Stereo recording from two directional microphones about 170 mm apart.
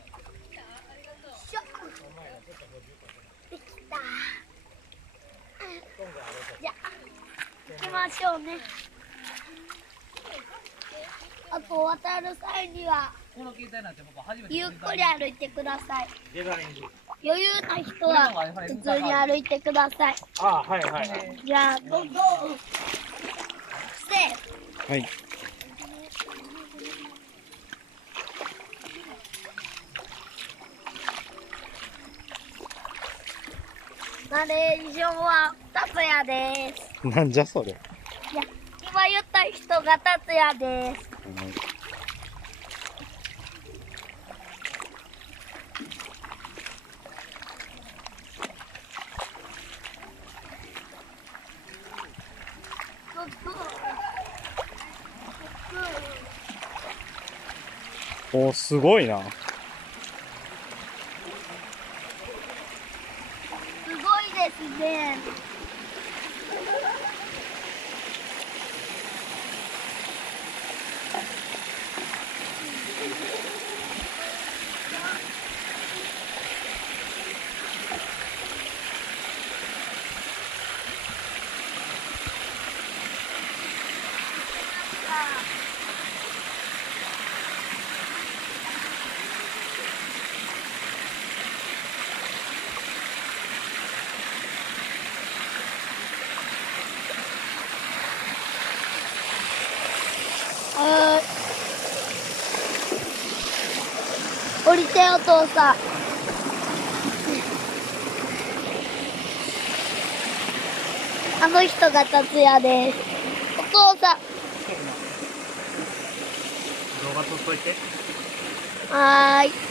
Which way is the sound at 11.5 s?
25° right (ahead or behind).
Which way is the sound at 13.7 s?
25° left (ahead or behind).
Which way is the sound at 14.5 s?
10° right (ahead or behind).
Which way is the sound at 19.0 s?
10° right (ahead or behind).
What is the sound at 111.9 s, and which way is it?
Speech, 20° left (ahead or behind).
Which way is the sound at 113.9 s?
5° left (ahead or behind).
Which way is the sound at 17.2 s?
15° right (ahead or behind).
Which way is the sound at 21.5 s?
40° right (ahead or behind).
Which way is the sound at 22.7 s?
15° right (ahead or behind).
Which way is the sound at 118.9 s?
Centre (ahead or behind).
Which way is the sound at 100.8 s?
30° left (ahead or behind).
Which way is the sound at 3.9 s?
15° left (ahead or behind).